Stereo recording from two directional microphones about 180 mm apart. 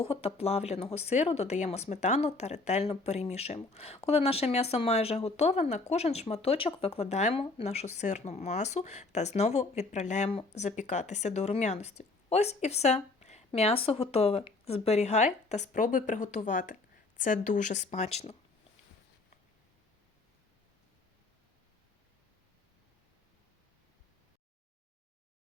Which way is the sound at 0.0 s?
30° left (ahead or behind).